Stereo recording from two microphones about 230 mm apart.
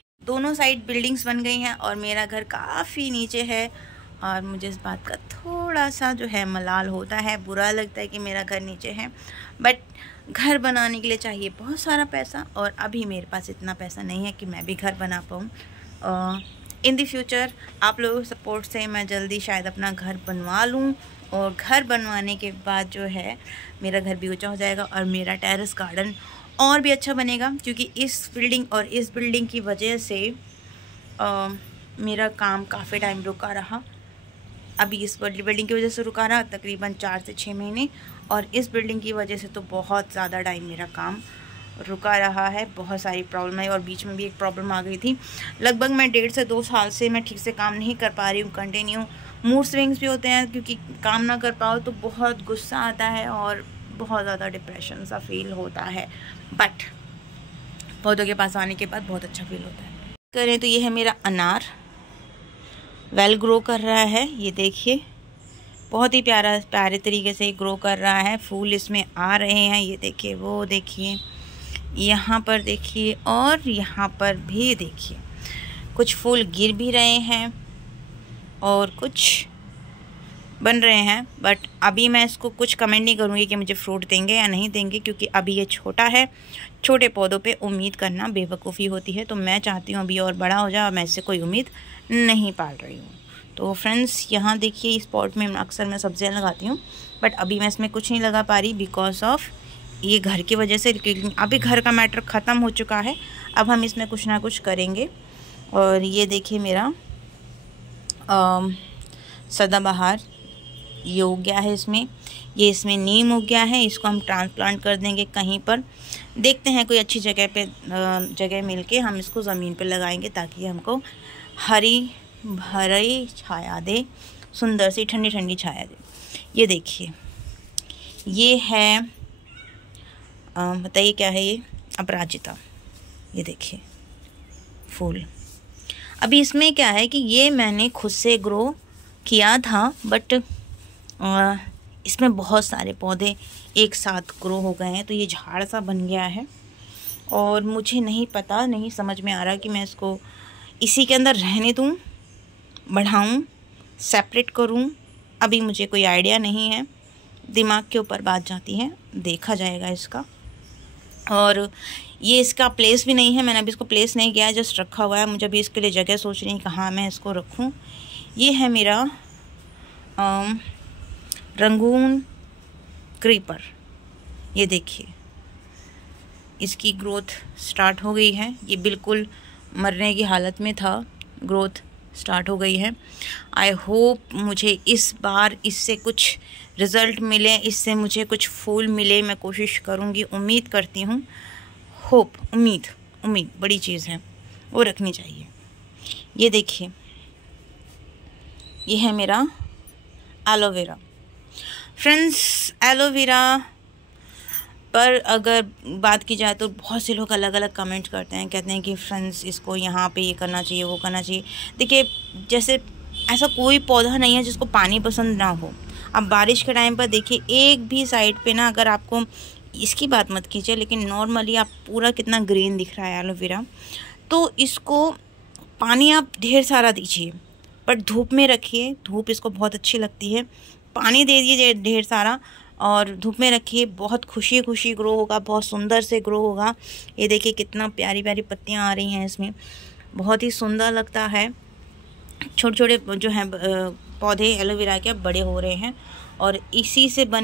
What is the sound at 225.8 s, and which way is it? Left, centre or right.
A man's voice, centre.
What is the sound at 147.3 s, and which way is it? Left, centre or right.
Speech, right.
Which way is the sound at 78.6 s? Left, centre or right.
Centre.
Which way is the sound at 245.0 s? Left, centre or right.
Centre.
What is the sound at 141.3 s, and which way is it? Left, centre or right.
Speech, right.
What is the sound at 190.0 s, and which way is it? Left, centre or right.
Speech, right.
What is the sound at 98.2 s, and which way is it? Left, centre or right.
Speech, centre.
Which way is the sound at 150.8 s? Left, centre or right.
Centre.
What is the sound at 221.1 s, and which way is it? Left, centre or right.
Speech, centre.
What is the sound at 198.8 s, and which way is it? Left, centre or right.
A woman's voice, centre.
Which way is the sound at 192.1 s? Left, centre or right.
Right.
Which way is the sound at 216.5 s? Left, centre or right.
Centre.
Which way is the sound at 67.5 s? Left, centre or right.
Centre.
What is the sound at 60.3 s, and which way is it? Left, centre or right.
A woman's voice, centre.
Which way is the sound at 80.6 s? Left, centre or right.
Centre.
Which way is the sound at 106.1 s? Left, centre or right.
Centre.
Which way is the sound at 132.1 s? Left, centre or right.
Right.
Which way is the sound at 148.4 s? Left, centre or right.
Centre.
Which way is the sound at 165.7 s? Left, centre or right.
Centre.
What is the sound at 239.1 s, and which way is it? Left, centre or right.
A man's voice, centre.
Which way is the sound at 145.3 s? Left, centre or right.
Centre.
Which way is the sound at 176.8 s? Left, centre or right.
Right.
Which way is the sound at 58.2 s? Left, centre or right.
Centre.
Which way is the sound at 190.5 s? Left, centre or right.
Centre.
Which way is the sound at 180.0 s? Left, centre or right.
Centre.